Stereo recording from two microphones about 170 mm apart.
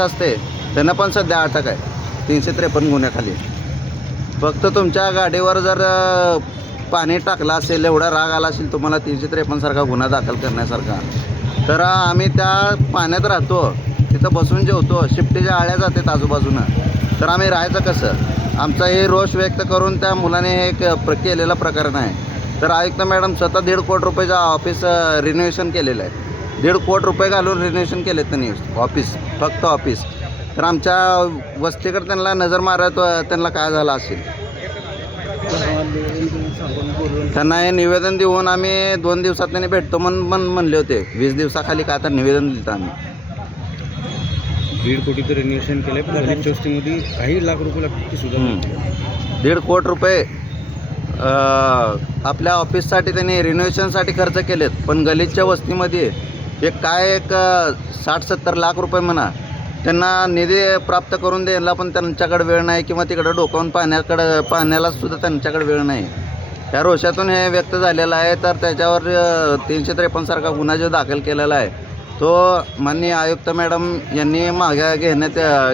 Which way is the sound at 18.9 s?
10° left (ahead or behind).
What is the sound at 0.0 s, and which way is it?
Speech, 10° left (ahead or behind).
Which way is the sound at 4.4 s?
10° left (ahead or behind).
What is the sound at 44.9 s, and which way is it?
Speech, 80° left.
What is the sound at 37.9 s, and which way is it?
Speech, 10° left (ahead or behind).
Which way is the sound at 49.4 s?
10° left (ahead or behind).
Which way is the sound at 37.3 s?
10° left (ahead or behind).